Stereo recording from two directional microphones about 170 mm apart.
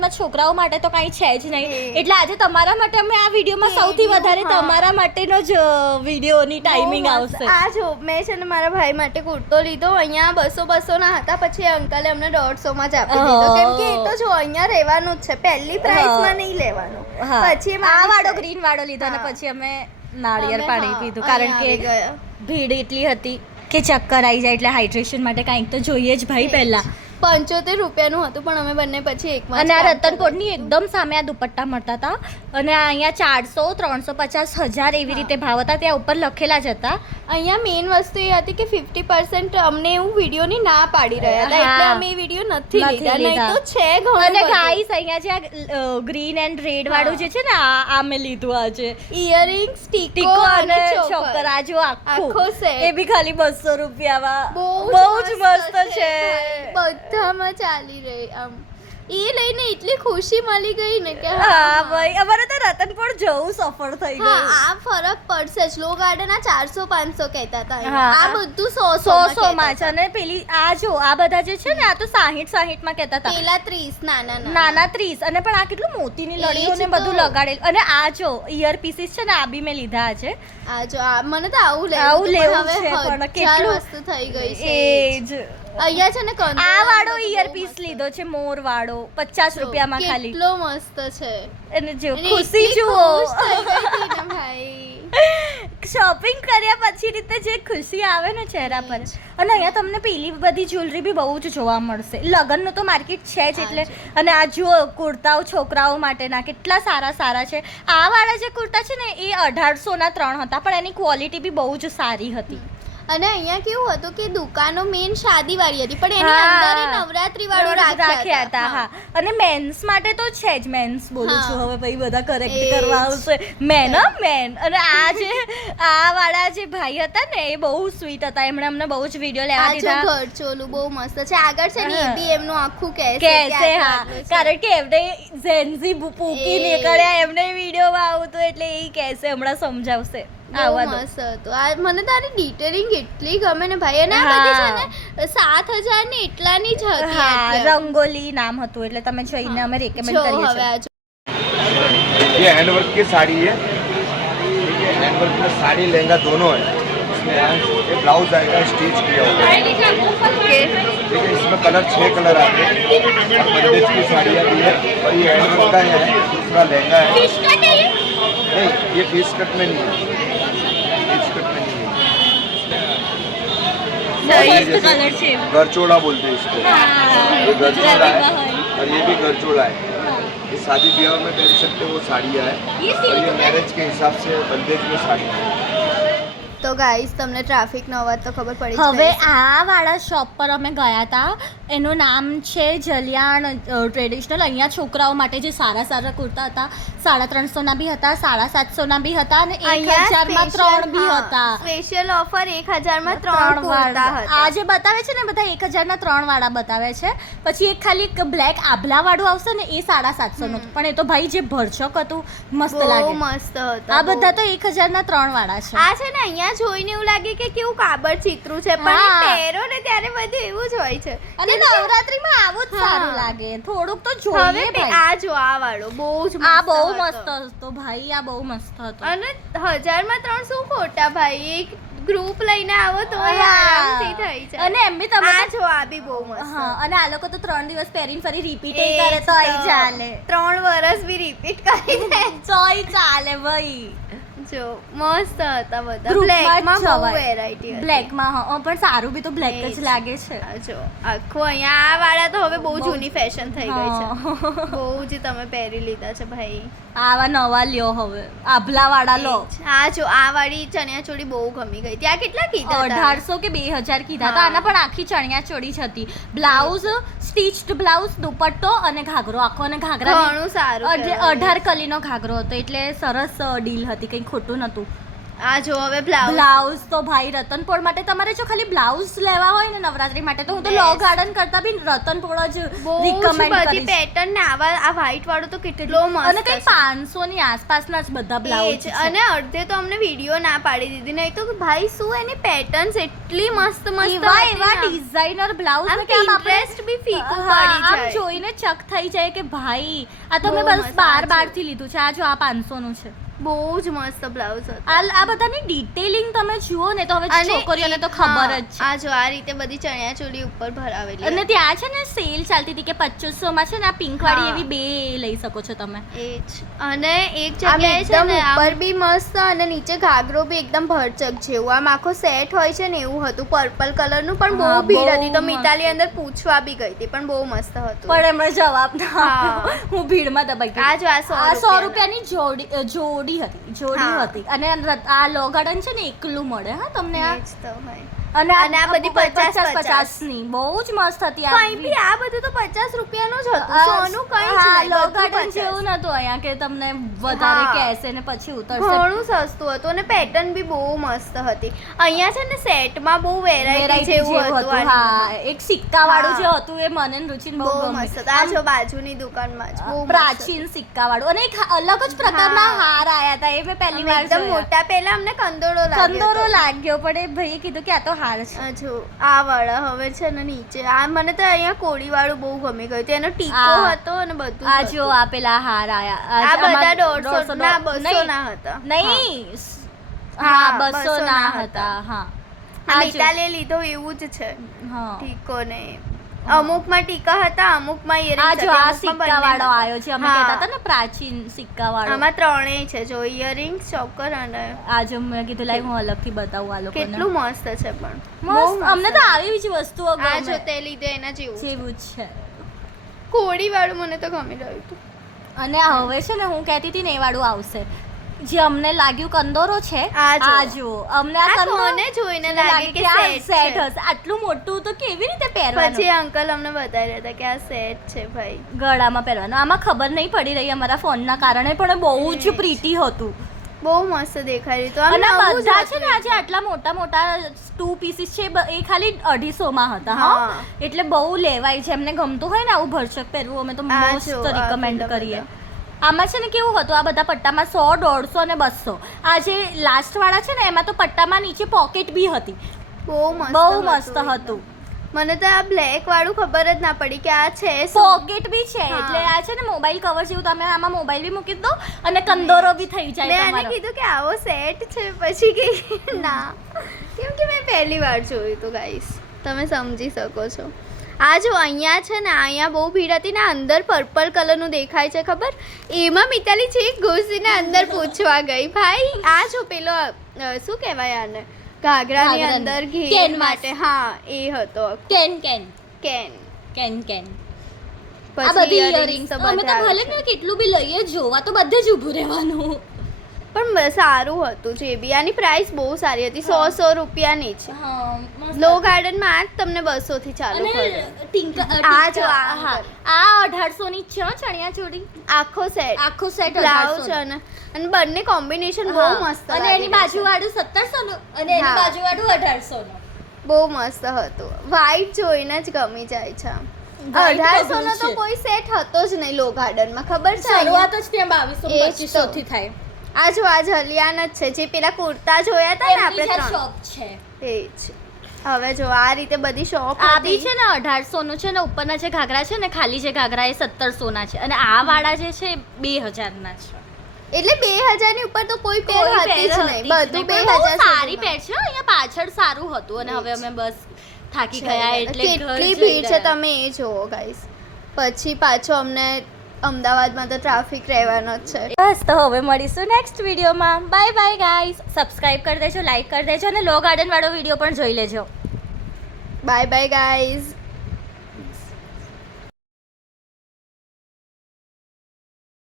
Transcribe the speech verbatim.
છોકરાઓ માટે તો કાંઈ છે જ નહીં, એટલે આજે તમારા માટે અમે આ વિડીયોમાં સૌથી વધારે તમારા માટેનો જ વિડીયોની ટાઈમિંગ આવશે. આ જો મેં છે ને મારા ભાઈ માટે કુર્તો લીધો, અહીંયા બસો બસો ના હતા, પછી અંકલે અમને દોઢસો માં જ આપી દીધો, કેમ કે એ તો જો અહીંયા રહેવાનું જ છે, પહેલી પ્રાઇસમાં નહીં લેવાનું. પછી આ વાળો ગ્રીન વાળો લીધો ને પછી અમે નાળિયેર પાણી પીધું, કારણ કે ભીડ એટલી હતી કે ચક્કર આવી જાય, એટલે હાઇડ્રેશન માટે કાંઈક તો જોઈએ જ ભાઈ. પહેલા પંચોતેર રૂપિયાનું હતું, પણ અમે બંને પછી એક અને આ રતનપોરની એકદમ સામે આ દુપટ્ટા મળતા હતા, અને અહીંયા ચારસો ત્રણસો પચાસ હજાર એવી રીતે ભાવ હતા, ત્યાં ઉપર લખેલા જ હતા. અહીંયા મેઇન વસ્તુ એ હતી કે ફિફ્ટી પર્સન્ટ અમને એવું વિડીયોની ના પાડી રહ્યા હતા, એટલે અમે એ વિડીયો નથી લીધા, નહીં તો છે ઘણું. અને ગાઈસ અહીંયા જે આ ગ્રીન એન્ડ રેડ વાળું જે છે ને આ મેં લીધું આજે, ઇયરિંગ્સ, ટીકો અને ચોકર, આ જો આખો સેટ, એ બી ખાલી બસો રૂપિયામાં બહુ જ મસ્ત છે. બધામાં ચાલી રહી આમ, એ લઈને એટલી ખુશી મળી ગઈ ને કે હા ભાઈ અમારે તો રતનપુર જવું સફળ થઈ ગયું. આ ફરક પડશે જ, લો ગાર્ડન આ ચારસો પાંચસો કહેતા હતા, આ બધું સો સો સો માં છે. અને પેલી આ જો આ બધા જે છે ને આ તો સાહીઠ સાહીઠ માં કહેતા હતા, પેલા ત્રીસ નાના નાના ત્રીસ, અને પણ આ કેટલું મોતીની લડીઓ ને બધું લગાડેલું. અને આ જો ઇયર પીસીસ છે ને આ બી મેં લીધા છે. આ જો આ મને તો આવું લેવું આવું લેવું છે, પણ કેટલું વસ્તુ થઈ ગઈ છે. એ જ અહીંયા છે ને આ વાળો ઇયર પીસ લીધો છે, મોર વાળો, પચાસ રૂપિયામાં ખાલી, કેટલો મસ્ત છે. અને જો ખુશી જુઓ ભાઈ, શોપિંગ કર્યા પછી રીતે જે ખુશી આવે ને ચહેરા પર. અને અહીંયા તમને પેલી બધી જ્વેલરી બી બહુ જ જોવા મળશે, લગ્નનું તો માર્કેટ છે જ એટલે. અને આ જુઓ કુર્તાઓ છોકરાઓ માટેના કેટલા સારા સારા છે. આ વાળા જે કુર્તા છે ને એ અઢારસો ના ત્રણ હતા, પણ એની ક્વોલિટી બી બહુ જ સારી હતી. અને અહીંયા કેવું હતું કે દુકાનો મેન શાદી વાળી હતી, પણ એની અંદર નવરાત્રી વાળું રાખ્યા હતા. હા, અને મેન્સ માટે તો છે જ, મેન્સ બોલું છું હવે ભાઈ, બધા કરેક્ટ કરવા આવશે, મેન મેન. અને આ જે આ વાળા જે ભાઈ હતા ને એ બહુ સ્વીટ હતા, એમણે અમને બહુ જ વિડીયો લેવા દીધા. ઘરચોલું બહુ મસ્ત છે, આગળ છે ને એ બી એમનું આખું કહેશે. હા, કારણ કે એમને ઝેન્ઝી પૂકી નીકળ્યા, એમને વિડીયોમાં આવું તો એટલે એ કહેશે, હમણાં સમજાવશે. મને તારી ડિટેલિંગ એટલી ગમે ને ભાઈ. અને આ બધી છે ને સાત હજાર ની એટલાની જ હતી, રંગોલી નામ હતું, એટલે તમે જોઈને અમે રેકમેન્ડ કરીએ છીએ. ये हैंड वर्क की साड़ी है, हैंड वर्क में साड़ी लहंगा दोनों है. इसमें ये ब्लाउज आएगा स्टिच किया हुआ है, ठीक है. इसमें कलर छह कलर आते हैं, बंदेज की साड़ियाँ भी है, और ये हैंड वर्क का है, इसका लहंगा है. नहीं, ये पीस कट में नहीं है, गरचोड़ा बोलते हैं इसको, ये गरचोड़ा है, और ये भी गरचोड़ा है. ये शादी ब्याह में पहन सकते हो, वो साड़ियाँ है, और ये मैरिज के हिसाब से बंदेज में साड़ी है. તો ગાઈસ તમને ટ્રાફિકનો અવાજ તો ખબર પડી. હવે આ વાળા શોપ પર અમે ગયા હતા, એનું નામ છે જલિયાણ ટ્રેડિશનલ. અહીંયા છોકરાઓ માટે જે સારા સારા કુર્તા હતા, સાડા ત્રણસોના બી હતા, સાડા સાતસોના બી હતા, અને એક હજારમાં ત્રણ બી હતા. સ્પેશિયલ ઓફર એક હજારમાં ત્રણ કુર્તા હતા. આ જે બતાવે છે ને બધા એક હજારના ત્રણ વાળા બતાવે છે. પછી એક ખાલી એક બ્લેક આભલા વાળું આવશે ને એ સાડા સાતસોનું, પણ એ તો ભાઈ જે ભરચક હતું મસ્ત લાગે, મસ્ત હતા. આ બધા તો એક હજારના ત્રણ વાળા છે. આ છે ને અહીંયા જોઈને એવું લાગે કે કેવું કાબર ચિત્રું છે, પણ પહેરો ને ત્યારે બધું એવું જ હોય છે. અને નવરાત્રીમાં આવું જ સારું લાગે, થોડુંક તો જોઈએ ભાઈ. આ જો આ વાળો બહુ જ આ બહુ મસ્ત હતો ભાઈ, આ બહુ મસ્ત હતો. અને હજારમાં ત્રણ શું ખોટા ભાઈ, એક ગ્રુપ લઈને આવો તો આરામથી થઈ જાય. અને એમ બી તમે આ જો આ બી બહુ મસ્ત. હા, અને આ લોકો તો ત્રણ દિવસ પહેરીને ફરી રિપીટ કરે તો આઈ ચાલે, ત્રણ વર્ષ બી રિપીટ કરીને તોય ચાલે ભાઈ. જો મસ્ત હતા બધા, બ્લેકમાં બહુ વેરાયટી હતી. બ્લેકમાં હા, પણ સારું બી તો બ્લેક જ લાગે છે. જો આખો અહીંયા આ વાળા તો હવે બહુ જૂની ફેશન થઈ ગઈ છે, બહુ જ તમે પહેરી લીધા છે ભાઈ. આવા નવા લ્યો હવે, આભલા વાળા લો. આ જો આ વાળી ચણિયા ચોળી બહુ ગમી ગઈ. ત્યાં કેટલા કીધા? અઢારસો કે બે હજાર કીધા હતા. આના પણ આખી ચણિયા ચોળી જ હતી, બ્લાઉઝ સ્ટીચ્ડ બ્લાઉઝ, દુપટ્ટો અને ઘાઘરો આખો. અને ઘાઘરા ઘણું સારું, અઢાર કલીનો ઘાઘરો હતો, એટલે સરસ ડીલ હતી, કંઈ ખોટું નતું. આ જો હવે બ્લાઉઝ બ્લાઉઝ તો ભાઈ રતનપોળ માટે તમારે જો ખાલી બ્લાઉઝ લેવા હોય ને નવરાત્રી માટે, તો હું તો લો ગાર્ડન કરતા બી રતનપોળ જ રિકમેન્ડ કરીશ. બધી પેટર્ન ને આવા આ વ્હાઈટ વાળું તો અને તે પાંચસો ની આસપાસના જ બધા બ્લાઉઝ છે અને અડધે તો અમને વિડીયો ના પાડી દીધી નહીં તો ભાઈ શું એની પેટર્ન્સ એટલી મસ્ત મસ્ત એવા એવા ડિઝાઇનર બ્લાઉઝ ને કે આમ ઇન્ટરેસ્ટ બી ફીકું પડી જાય આમ જોઈને ચક થઈ જાય કે ભાઈ આ તો મેં બસ બાર બાર થી લીધું છે આ જો આ પાંચસો નું છે બહુ જ મસ્ત બ્લાઉઝ હતા આ બધાની ડિટેલિંગ તમે જુઓ ને તો હવે છોકરીઓને તો ખબર જ છે આ જો આ રીતે બધી ચણિયા ચોળી ઉપર ભરાવેલી અને ત્યાં છે ને સેલ ચાલતી હતી કે પચીસો માં છે ને આ પિંક વાળી એવી બે લઈ શકો છો તમે એ જ અને એક જગ્યાએ છે ને ઉપર બી મસ્ત અને નીચે ઘાઘરો બી એકદમ ભરચક જેવું આમ આખો સેટ હોય છે ને એવું હતું પર્પલ કલર નું પણ બહુ ભીડ હતી તો મિતાલી અંદર પૂછવા બી ગઈ હતી પણ બહુ મસ્ત હતું પણ એમણે જવાબ ના આપ્યો હું ભીડમાં દબાઈ ગઈ આ જો આ સો રૂપિયાની જોડી જોડી હતી જોડી હતી અને આ લો ગાર્ડન છે ને એકલું મળે હા તમને આ અને અને આ બધી પચાસ પચાસ ની બહુ જ મસ્ત હતી આ કઈ બી આ બધું તો પચાસ રૂપિયાનું જ હતું સોનું કઈ જ નહીં લો ગાર્ડન જેવું નતું અહીંયા કે તમને વધારે કહેશે ને પછી ઉતરશે ઘણું સસ્તું હતું અને પેટર્ન બી બહુ મસ્ત હતી અહીંયા છે ને સેટમાં બહુ વેરાયટી જેવું હતું હા એક સિક્કા વાળું જે હતું એ મને રુચિન બહુ મસ્ત હતું આ જો બાજુની દુકાનમાં જ બહુ પ્રાચીન સિક્કા વાળું અને એક અલગ જ પ્રકારના હાર આયા હતા એ મેં પહેલી વાર એકદમ મોટા પહેલા અમને કંદોરો લાગ્યો કંદોરો લાગ્યો પણ એ ભાઈએ કીધું કે આ તો જો આ વાળા હવે છે ને નીચે આ મને તો અહીંયા કોડી વાળું બહુ ગમી ગયું એનો ટીકો હતો અને બધું આ જો આ પેલા હાર આયા આ બધા દોઢસો ના બસો ના હતા નહીં હા બસો ના હતા હા આ મિતાલે લીધો એવું જ છે હા ટીકો ને અમુકમાં ટીકા હતા અમુકમાં ઇયરિંગ આ જો આ સિક્કા વાળો આયો છે અમે કહેતા હતા ને પ્રાચીન સિક્કા વાળો આમાં ત્રણેય છે જો ઇયરિંગ ચોકર અને આ જો મેં કીધું લાઈ હું અલગથી બતાવું આ લોકોને કેટલું મસ્ત છે પણ મસ્ત અમને તો આવી જ વસ્તુઓ ગમે આ જો તે લીધે એના જેવું જેવું જ છે કોડી વાળું મને તો ગમી રહ્યું હતું અને હવે છે ને હું કહેતી હતી ને એ વાળું આવશે જે અમને લાગ્યું કંદોરો છે આ જો અમને આ કંદોરને જોઈને લાગે કે સેટ હશે આટલું મોટું તો કેવી રીતે પહેરવાનું પછી અંકલ અમને બતાવી રહ્યા હતા કે આ સેટ છે ભાઈ ગળામાં પહેરવાનું આમાં ખબર નહીં પડી રહી અમારા ફોનના કારણે પણ બહુ જ પ્રીતિ હતું બહુ મસ્ત દેખાઈ રહ્યું હતું અને બધા છે ને આજે આટલા મોટા મોટા ટુ પીસીસ છે એ ખાલી અઢીસો માં હતા હા એટલે બહુ લેવાય છે એમને ગમતું હોય ને આવું ભરચક પહેરવું અમે તો મોસ્ટ રિકમેન્ડ કરીએ આમાં છે ને કેવું હતું આ બધા પટ્ટામાં સો દોઢસો અને બસો આ જે લાસ્ટ વાળા છે ને એમાં તો પટ્ટામાં નીચે પોકેટ બી હતી બહુ મસ્ત બહુ મસ્ત હતું મને તો આ બ્લેક વાળું ખબર જ ના પડી કે આ છે પોકેટ બી છે એટલે આ છે ને મોબાઈલ કવર જેવું તમે આમાં મોબાઈલ બી મૂકી દો અને કંદોરો બી થઈ જાય તમારો મેં કીધું કે આવો સેટ છે પછી કે ના કેમ કે મેં પહેલી વાર જોયું તો ગાઈસ તમે સમજી શકો છો આ જો અહીંયા છે ને અહીંયા બહુ ભીડ હતી ને અંદર પર્પલ કલરનું દેખાય છે ખબર એમાં મિતાલી છે ઘૂસીને અંદર પૂછવા ગઈ ભાઈ આ જો પેલો શું કહેવાય આને ઘાઘરાની અંદર ઘેર માટે હા એ હતો can can can can can આ બધી ઇયરિંગ્સ અમે તો ભલે ને કેટલું બી લઈએ જોવા તો બધે જ ઊભું રહેવાનું પણ સારું હતું જે બી આની પ્રાઇસ બહુ સારી હતી સો સો રૂપિયાની છે લો ગાર્ડનમાં આ તમને બસો થી ચાલુ કરે આ જો આ અઢારસો ની છે ચણિયા ચોળી આખો સેટ આખો સેટ બ્લાઉઝ અને અને બંને કોમ્બિનેશન બહુ મસ્ત અને એની બાજુવાળું સત્તરસો નું અને એની બાજુવાળું અઢારસો નું બહુ મસ્ત હતું વ્હાઈટ જોઈને જ ગમી જાય છે અઢારસો નો તો કોઈ સેટ હતો જ નહીં લો ગાર્ડનમાં ખબર છે શરૂઆત જ ત્યાં બાવીસો પચીસો થી થાય આ જો આ જલિયાન જ છે જે પેલા કુર્તા જોયા હતા ને આપણે ત્રણ શોપ છે એ જ હવે જો આ રીતે બધી શોપ આ બી છે ને અઢારસો નું છે ને ઉપરના જે ઘાઘરા છે ને ખાલી જે ઘાઘરા એ સત્તરસો ના છે અને આ વાળા જે છે બે હજાર ના છે એટલે બે હજાર ની ઉપર તો કોઈ પેર હતી જ નહીં બધું બે હજાર સારી પેર છે અહીંયા પાછળ સારું હતું અને હવે અમે બસ થાકી ગયા એટલે કેટલી ભીડ છે તમે એ જોવો ગાઈસ પછી પાછો અમને અમદાવાદમાં તો ટ્રાફિક રહેવાનો જ છે બસ તો હવે મળીશું નેક્સ્ટ વિડીયોમાં બાય બાય ગાઈસ સબસ્ક્રાઇબ કરી દેજો લાઈક કરી દેજો અને લો ગાર્ડન વાળો વિડીયો પણ જોઈ લેજો બાય બાય ગાઈસ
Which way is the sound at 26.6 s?
25° right (ahead or behind).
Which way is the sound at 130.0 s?
20° right (ahead or behind).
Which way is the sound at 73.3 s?
20° right (ahead or behind).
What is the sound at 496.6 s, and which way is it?
A woman's voice, 10° right (ahead or behind).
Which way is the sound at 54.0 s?
10° right (ahead or behind).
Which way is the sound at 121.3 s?
25° right (ahead or behind).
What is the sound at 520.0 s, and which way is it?
A woman's voice, 10° left (ahead or behind).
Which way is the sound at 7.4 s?
15° right (ahead or behind).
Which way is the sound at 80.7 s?
20° right (ahead or behind).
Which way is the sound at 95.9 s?
15° right (ahead or behind).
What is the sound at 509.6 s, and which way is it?
A woman's voice, 20° right (ahead or behind).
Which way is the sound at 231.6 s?
5° right (ahead or behind).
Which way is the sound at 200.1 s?
20° right (ahead or behind).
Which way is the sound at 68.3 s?
20° right (ahead or behind).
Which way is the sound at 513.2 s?
20° right (ahead or behind).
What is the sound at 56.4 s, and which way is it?
A woman's voice, 20° right (ahead or behind).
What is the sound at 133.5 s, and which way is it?
A woman's voice, 15° right (ahead or behind).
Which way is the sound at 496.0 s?
15° left (ahead or behind).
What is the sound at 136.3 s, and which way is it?
A woman's voice, 30° right (ahead or behind).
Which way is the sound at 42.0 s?
30° right (ahead or behind).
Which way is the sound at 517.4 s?
15° right (ahead or behind).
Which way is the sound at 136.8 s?
5° right (ahead or behind).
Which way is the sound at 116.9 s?
25° right (ahead or behind).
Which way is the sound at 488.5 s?
5° right (ahead or behind).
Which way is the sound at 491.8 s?
15° right (ahead or behind).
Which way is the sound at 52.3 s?
35° right (ahead or behind).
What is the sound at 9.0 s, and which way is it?
A woman's voice, 30° right (ahead or behind).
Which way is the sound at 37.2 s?
30° right (ahead or behind).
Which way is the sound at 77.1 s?
5° right (ahead or behind).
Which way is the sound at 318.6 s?
20° right (ahead or behind).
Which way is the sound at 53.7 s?
20° right (ahead or behind).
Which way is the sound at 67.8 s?
10° right (ahead or behind).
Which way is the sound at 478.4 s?
25° left (ahead or behind).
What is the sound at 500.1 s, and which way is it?
A woman's voice, 15° left (ahead or behind).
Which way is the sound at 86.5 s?
10° right (ahead or behind).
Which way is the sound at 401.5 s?
15° right (ahead or behind).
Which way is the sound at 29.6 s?
5° right (ahead or behind).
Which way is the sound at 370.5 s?
20° right (ahead or behind).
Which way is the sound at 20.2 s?
25° right (ahead or behind).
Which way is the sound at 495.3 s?
10° right (ahead or behind).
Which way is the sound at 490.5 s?
30° left (ahead or behind).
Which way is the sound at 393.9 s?
10° right (ahead or behind).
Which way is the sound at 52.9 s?
10° right (ahead or behind).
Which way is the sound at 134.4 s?
Centre (ahead or behind).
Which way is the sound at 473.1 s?
30° left (ahead or behind).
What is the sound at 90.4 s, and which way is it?
A woman's voice, 25° right (ahead or behind).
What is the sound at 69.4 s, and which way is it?
A woman's voice, 5° right (ahead or behind).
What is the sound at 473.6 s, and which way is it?
A woman's voice, 5° right (ahead or behind).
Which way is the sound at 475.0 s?
25° left (ahead or behind).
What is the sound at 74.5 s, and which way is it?
A woman's voice, 10° right (ahead or behind).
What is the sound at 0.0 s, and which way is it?
A woman's voice, 30° right (ahead or behind).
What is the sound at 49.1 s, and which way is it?
A woman's voice, 30° right (ahead or behind).